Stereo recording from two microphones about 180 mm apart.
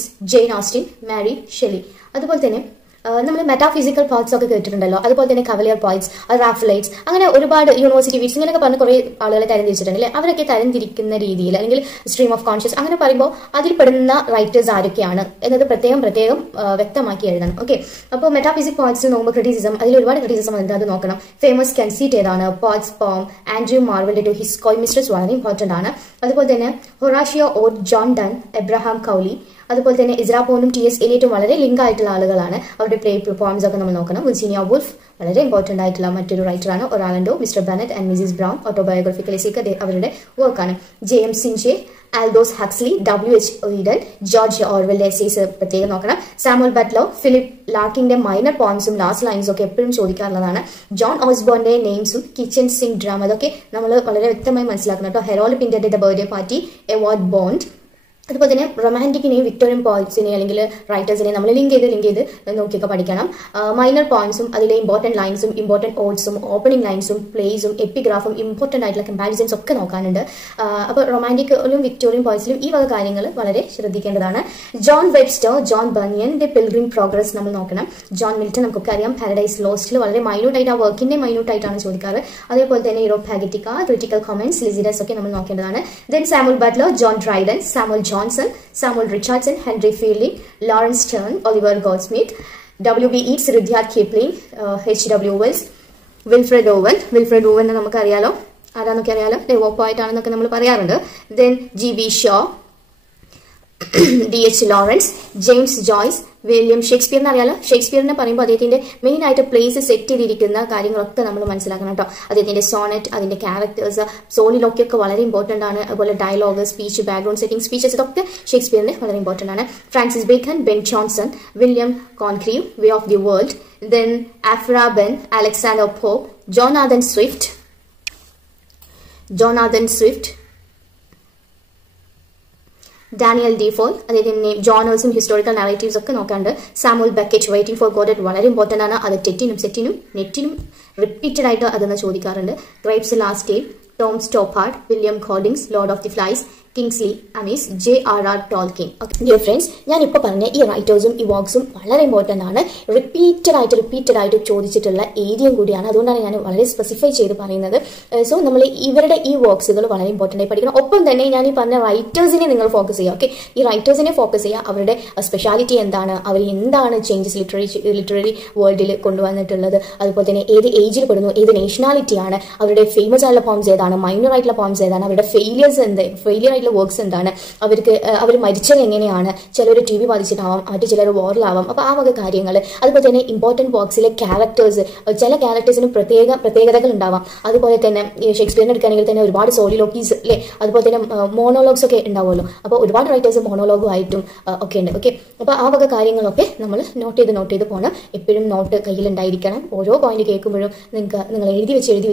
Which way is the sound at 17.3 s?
5° right (ahead or behind).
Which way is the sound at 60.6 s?
20° right (ahead or behind).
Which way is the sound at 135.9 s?
25° right (ahead or behind).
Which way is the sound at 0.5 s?
25° right (ahead or behind).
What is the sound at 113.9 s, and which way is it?
Speech, 25° right (ahead or behind).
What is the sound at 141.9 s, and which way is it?
A woman's voice, 5° right (ahead or behind).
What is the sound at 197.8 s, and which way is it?
A woman's voice, 25° right (ahead or behind).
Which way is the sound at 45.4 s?
25° right (ahead or behind).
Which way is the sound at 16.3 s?
25° right (ahead or behind).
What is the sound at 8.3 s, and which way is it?
A woman's voice, centre (ahead or behind).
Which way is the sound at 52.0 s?
25° right (ahead or behind).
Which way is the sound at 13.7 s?
Centre (ahead or behind).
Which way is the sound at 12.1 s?
25° right (ahead or behind).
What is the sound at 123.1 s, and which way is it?
Speech, 25° right (ahead or behind).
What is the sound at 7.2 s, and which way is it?
A woman's voice, centre (ahead or behind).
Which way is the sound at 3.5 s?
25° right (ahead or behind).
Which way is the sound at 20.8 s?
25° right (ahead or behind).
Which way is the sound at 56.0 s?
25° right (ahead or behind).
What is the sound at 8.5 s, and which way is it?
A woman's voice, 25° right (ahead or behind).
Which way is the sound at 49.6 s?
25° right (ahead or behind).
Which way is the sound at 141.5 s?
25° right (ahead or behind).